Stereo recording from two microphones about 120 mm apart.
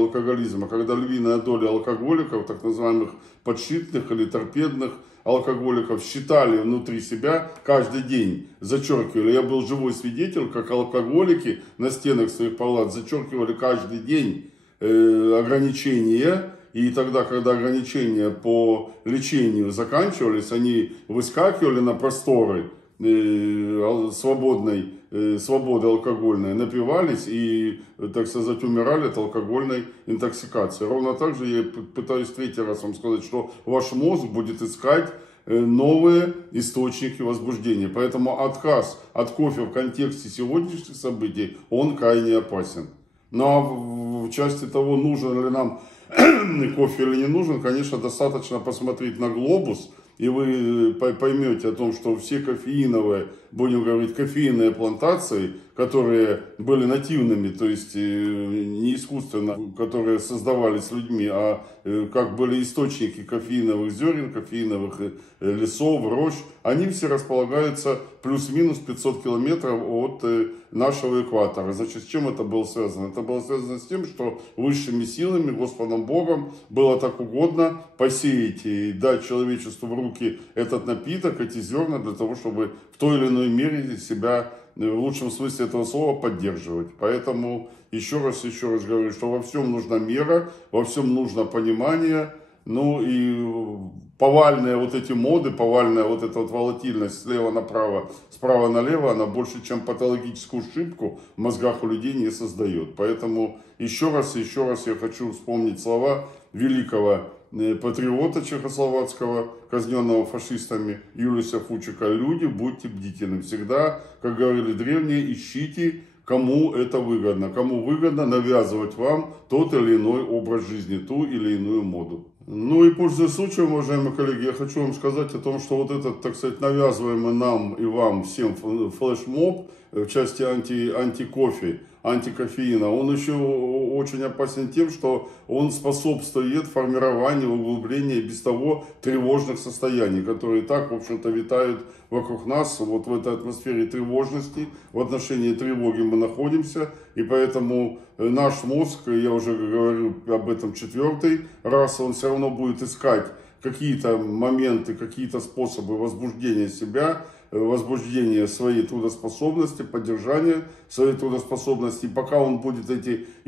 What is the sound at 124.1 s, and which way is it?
A man's voice, 15° left (ahead or behind).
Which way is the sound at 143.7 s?
5° left (ahead or behind).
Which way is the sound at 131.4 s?
15° left (ahead or behind).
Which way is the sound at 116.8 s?
Centre (ahead or behind).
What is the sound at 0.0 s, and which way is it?
Speech, 5° left (ahead or behind).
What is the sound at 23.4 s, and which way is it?
Speech, 5° left (ahead or behind).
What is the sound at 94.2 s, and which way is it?
Speech, 5° left (ahead or behind).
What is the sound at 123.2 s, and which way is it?
A man's voice, centre (ahead or behind).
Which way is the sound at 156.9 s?
10° left (ahead or behind).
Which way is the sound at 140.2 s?
10° left (ahead or behind).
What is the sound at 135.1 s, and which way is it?
A man's voice, 5° left (ahead or behind).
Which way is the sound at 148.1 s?
20° left (ahead or behind).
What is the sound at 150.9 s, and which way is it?
A man's voice, centre (ahead or behind).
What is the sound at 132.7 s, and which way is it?
A man's voice, 5° left (ahead or behind).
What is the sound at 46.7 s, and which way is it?
Speech, 5° left (ahead or behind).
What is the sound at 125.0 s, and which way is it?
A man's voice, 5° left (ahead or behind).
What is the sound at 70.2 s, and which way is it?
Speech, 5° left (ahead or behind).